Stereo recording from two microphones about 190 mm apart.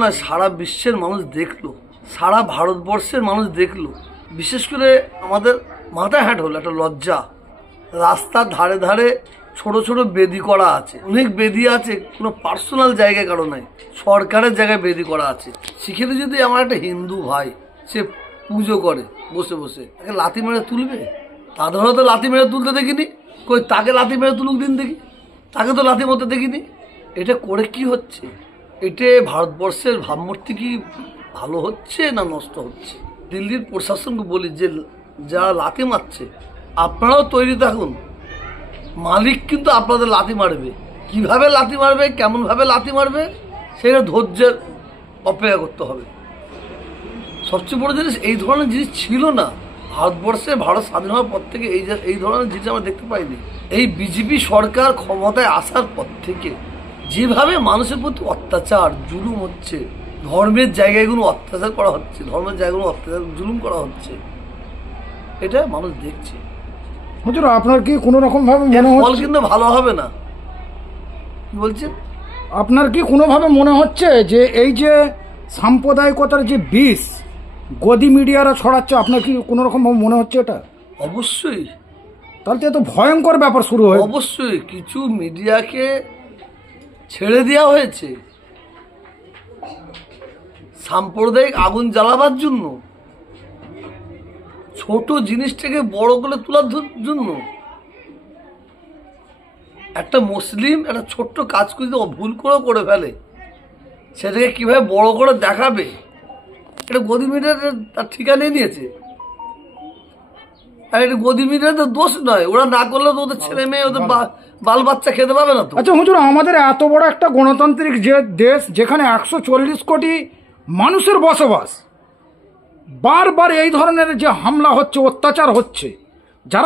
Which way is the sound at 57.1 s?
Centre (ahead or behind).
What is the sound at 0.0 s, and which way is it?
A man's voice, 5° right (ahead or behind).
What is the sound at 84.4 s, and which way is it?
Speech, centre (ahead or behind).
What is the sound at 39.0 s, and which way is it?
A man's voice, centre (ahead or behind).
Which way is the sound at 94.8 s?
5° right (ahead or behind).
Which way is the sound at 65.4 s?
Centre (ahead or behind).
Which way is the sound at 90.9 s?
Centre (ahead or behind).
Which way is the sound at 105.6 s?
10° right (ahead or behind).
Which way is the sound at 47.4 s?
Centre (ahead or behind).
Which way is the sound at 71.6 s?
Centre (ahead or behind).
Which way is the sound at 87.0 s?
Centre (ahead or behind).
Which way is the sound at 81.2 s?
Centre (ahead or behind).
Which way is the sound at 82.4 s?
15° left (ahead or behind).